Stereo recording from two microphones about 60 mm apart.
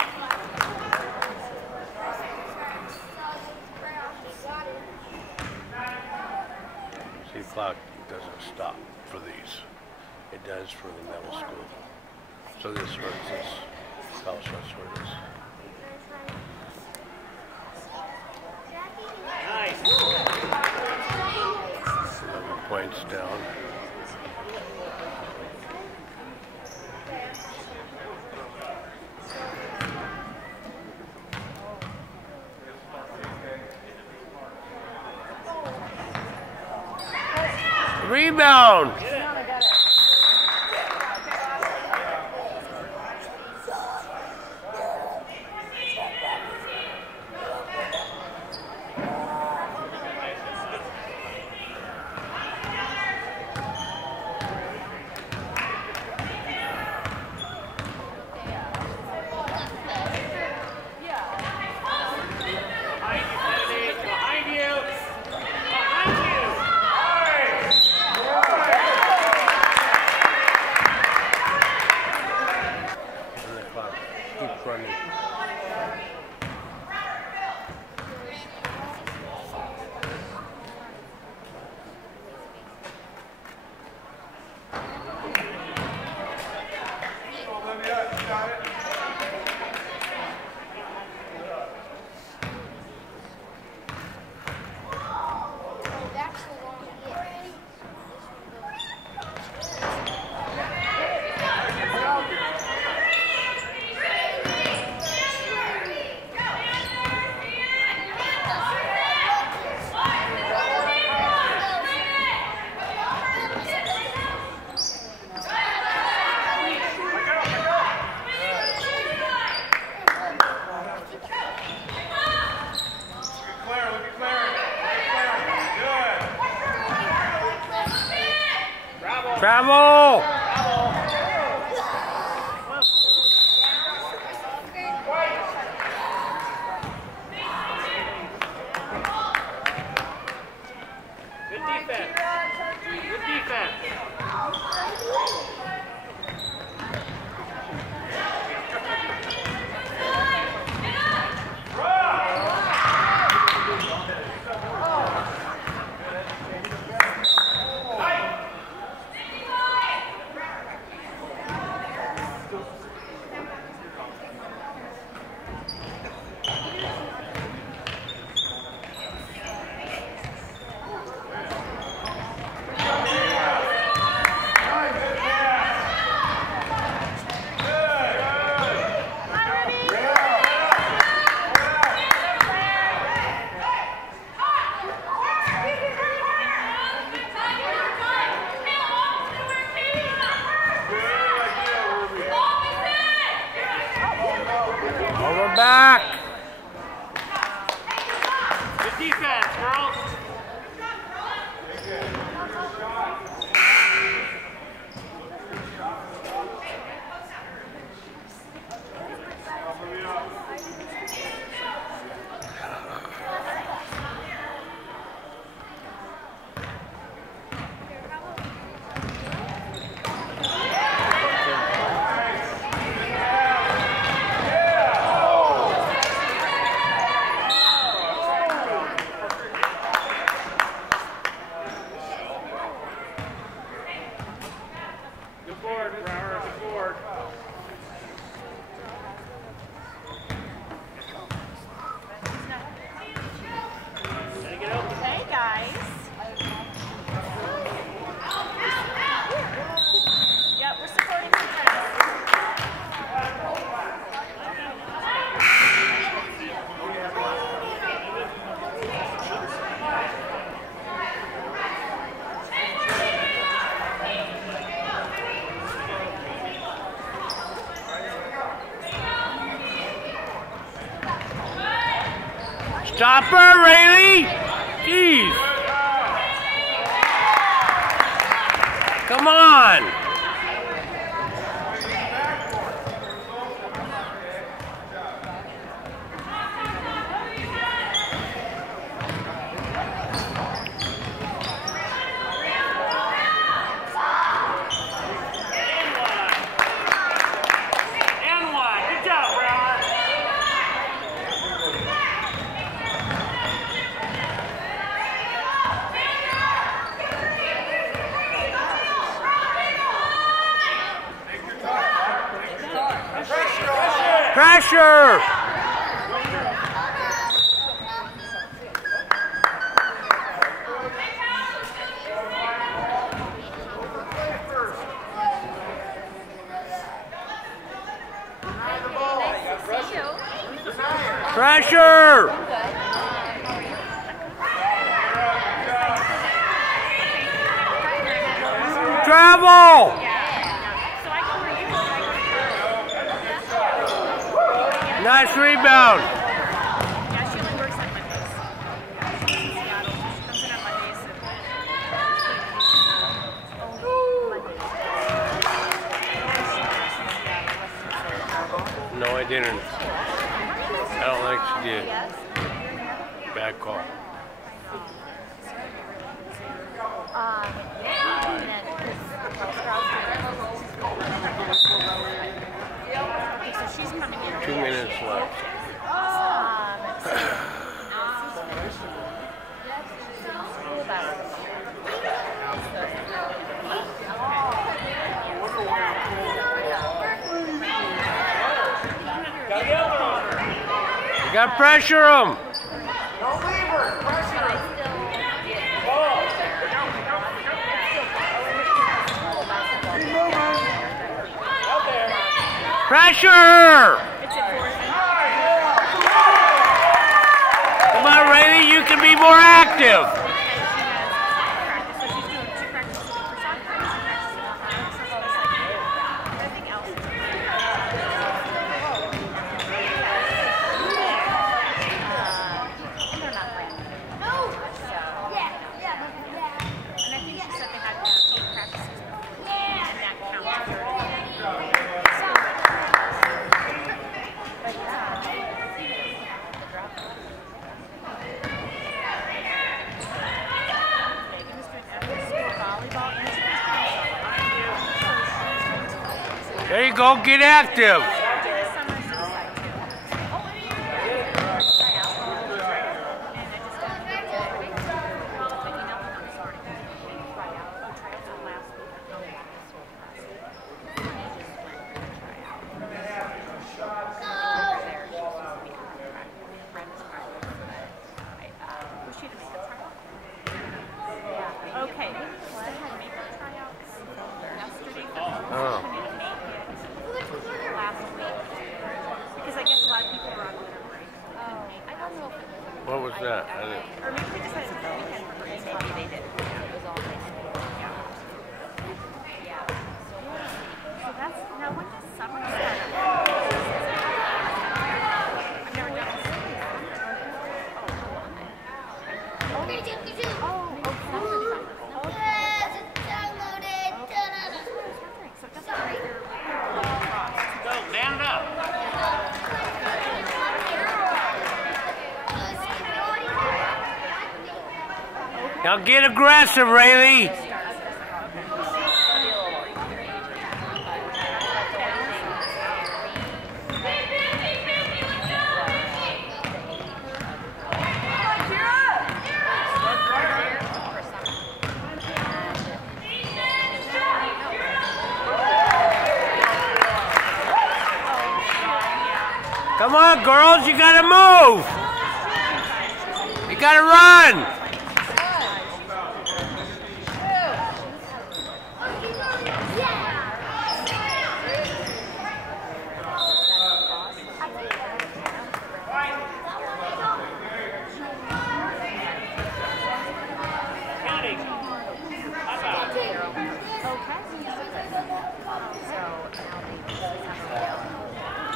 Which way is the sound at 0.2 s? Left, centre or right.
Right.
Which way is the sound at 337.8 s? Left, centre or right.
Centre.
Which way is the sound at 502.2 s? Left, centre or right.
Centre.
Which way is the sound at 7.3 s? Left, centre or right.
Centre.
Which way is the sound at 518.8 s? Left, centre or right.
Right.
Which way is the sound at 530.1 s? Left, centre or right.
Right.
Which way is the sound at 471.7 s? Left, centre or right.
Right.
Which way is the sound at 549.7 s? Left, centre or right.
Right.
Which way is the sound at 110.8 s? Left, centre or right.
Centre.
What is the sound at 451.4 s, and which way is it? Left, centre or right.
Basketball bounce, right.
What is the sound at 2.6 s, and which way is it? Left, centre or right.
Basketball bounce, right.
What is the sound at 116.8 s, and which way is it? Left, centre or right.
Children playing, right.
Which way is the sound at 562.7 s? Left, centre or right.
Right.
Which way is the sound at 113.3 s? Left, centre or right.
Centre.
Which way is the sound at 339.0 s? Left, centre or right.
Left.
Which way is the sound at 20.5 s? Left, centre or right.
Left.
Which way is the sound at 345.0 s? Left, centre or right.
Left.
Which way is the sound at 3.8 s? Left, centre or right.
Right.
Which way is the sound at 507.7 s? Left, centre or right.
Centre.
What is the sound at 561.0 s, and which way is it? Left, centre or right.
Basketball bounce, right.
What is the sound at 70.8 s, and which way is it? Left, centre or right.
Music, right.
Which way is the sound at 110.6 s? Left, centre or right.
Centre.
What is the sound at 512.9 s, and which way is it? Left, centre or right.
Chatter, centre.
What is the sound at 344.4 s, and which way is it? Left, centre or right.
Basketball bounce, left.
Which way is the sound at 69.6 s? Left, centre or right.
Right.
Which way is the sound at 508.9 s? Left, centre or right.
Centre.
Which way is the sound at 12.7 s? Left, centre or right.
Centre.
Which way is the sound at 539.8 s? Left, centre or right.
Left.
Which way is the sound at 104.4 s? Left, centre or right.
Centre.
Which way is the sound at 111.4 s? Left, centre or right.
Centre.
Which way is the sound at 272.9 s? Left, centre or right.
Left.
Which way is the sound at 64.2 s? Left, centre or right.
Centre.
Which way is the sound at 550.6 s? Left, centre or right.
Centre.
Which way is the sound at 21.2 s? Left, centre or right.
Right.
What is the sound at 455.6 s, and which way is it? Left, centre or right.
Run, right.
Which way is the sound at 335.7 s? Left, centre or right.
Right.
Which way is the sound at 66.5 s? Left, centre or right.
Right.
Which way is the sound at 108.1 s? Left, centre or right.
Centre.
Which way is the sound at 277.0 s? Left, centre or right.
Right.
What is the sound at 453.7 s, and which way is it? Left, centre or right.
Chatter, centre.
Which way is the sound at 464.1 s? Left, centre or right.
Centre.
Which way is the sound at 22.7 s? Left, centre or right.
Right.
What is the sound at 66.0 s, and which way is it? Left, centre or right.
Slam, centre.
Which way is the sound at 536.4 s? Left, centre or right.
Right.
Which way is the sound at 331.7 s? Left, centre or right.
Left.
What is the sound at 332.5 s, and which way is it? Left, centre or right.
Basketball bounce, centre.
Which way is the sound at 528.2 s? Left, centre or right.
Right.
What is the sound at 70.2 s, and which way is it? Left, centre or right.
Applause, right.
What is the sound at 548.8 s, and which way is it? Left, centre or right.
Basketball bounce, right.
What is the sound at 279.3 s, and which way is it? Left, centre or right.
Speech, left.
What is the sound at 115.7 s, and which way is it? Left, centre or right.
Chatter, centre.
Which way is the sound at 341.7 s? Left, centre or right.
Centre.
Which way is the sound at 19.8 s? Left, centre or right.
Left.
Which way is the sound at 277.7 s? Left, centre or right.
Right.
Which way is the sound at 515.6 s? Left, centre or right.
Left.